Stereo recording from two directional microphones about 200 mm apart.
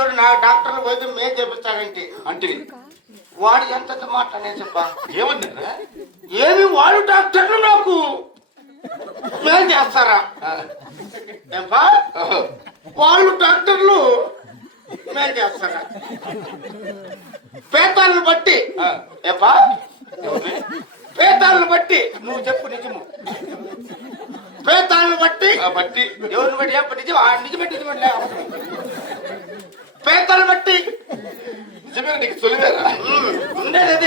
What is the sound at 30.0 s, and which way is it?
A man's voice, 25° right (ahead or behind).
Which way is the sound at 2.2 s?
25° right (ahead or behind).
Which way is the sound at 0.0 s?
25° right (ahead or behind).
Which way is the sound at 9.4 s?
25° right (ahead or behind).